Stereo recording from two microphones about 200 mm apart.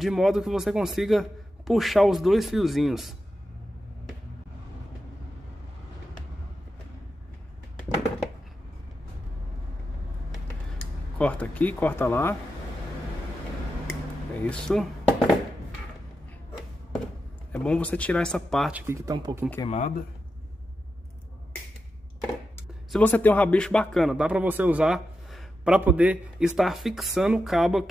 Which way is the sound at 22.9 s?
5° left (ahead or behind).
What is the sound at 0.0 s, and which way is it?
Speech, centre (ahead or behind).